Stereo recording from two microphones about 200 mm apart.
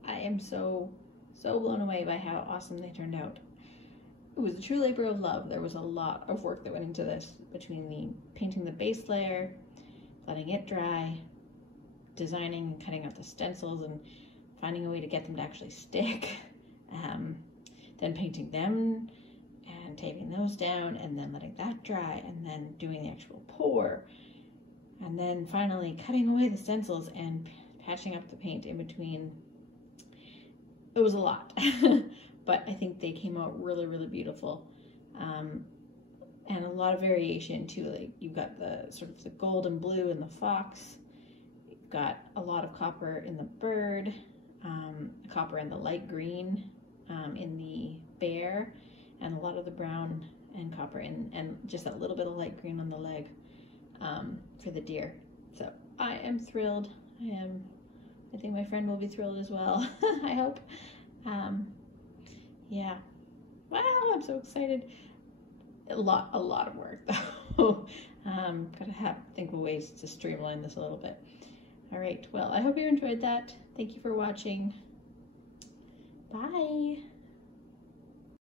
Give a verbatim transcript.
I am so, so blown away by how awesome they turned out. It was a true labor of love. There was a lot of work that went into this, between the painting the base layer, letting it dry, designing and cutting out the stencils and finding a way to get them to actually stick, um, then painting them and taping those down, and then letting that dry, and then doing the actual pour, and then finally cutting away the stencils and patching up the paint in between. It was a lot, but I think they came out really, really beautiful. Um, and a lot of variation too. Like, you've got the sort of the gold and blue in the fox, you've got a lot of copper in the bird, um, copper and the light green um, in the bear, and a lot of the brown and copper in, and just that little bit of light green on the leg um, for the deer. So I am thrilled. I am, I think my friend will be thrilled as well, I hope. Um, yeah, wow, I'm so excited. A lot, a lot of work though. um, gotta have, think of ways to streamline this a little bit. All right, well, I hope you enjoyed that. Thank you for watching. Bye.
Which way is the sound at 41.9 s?
30° left (ahead or behind).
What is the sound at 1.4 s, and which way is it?
Speech, 35° left (ahead or behind).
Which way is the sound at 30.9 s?
30° left (ahead or behind).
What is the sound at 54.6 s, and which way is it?
A woman's voice, 30° left (ahead or behind).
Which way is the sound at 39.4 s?
35° left (ahead or behind).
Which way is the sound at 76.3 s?
30° left (ahead or behind).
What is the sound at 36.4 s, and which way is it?
A woman's voice, 30° left (ahead or behind).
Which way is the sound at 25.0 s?
30° left (ahead or behind).